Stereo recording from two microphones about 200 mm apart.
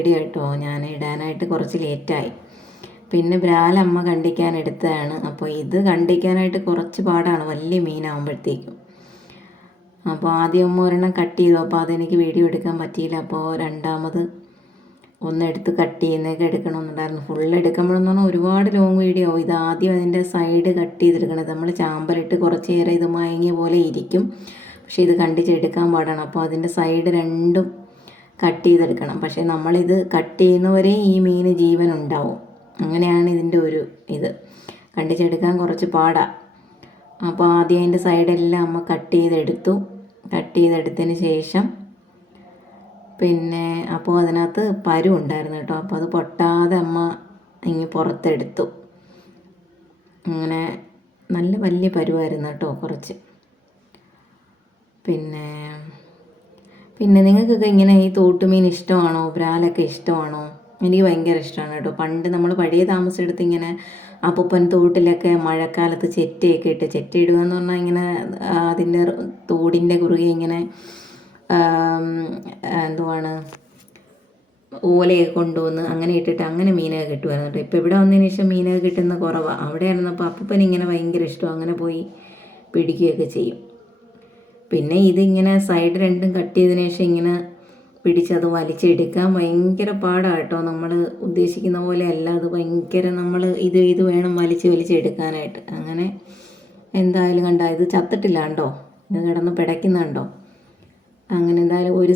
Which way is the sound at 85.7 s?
10° left (ahead or behind).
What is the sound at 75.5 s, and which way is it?
Speech, 10° left (ahead or behind).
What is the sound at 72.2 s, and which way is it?
Speech, 10° left (ahead or behind).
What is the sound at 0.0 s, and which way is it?
A woman's voice, 10° left (ahead or behind).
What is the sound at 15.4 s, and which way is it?
A woman's voice, 10° left (ahead or behind).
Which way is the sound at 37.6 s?
10° left (ahead or behind).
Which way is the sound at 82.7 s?
10° left (ahead or behind).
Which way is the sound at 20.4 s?
10° left (ahead or behind).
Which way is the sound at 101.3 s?
10° left (ahead or behind).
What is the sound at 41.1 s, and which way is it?
Speech, 10° left (ahead or behind).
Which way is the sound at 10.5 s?
10° left (ahead or behind).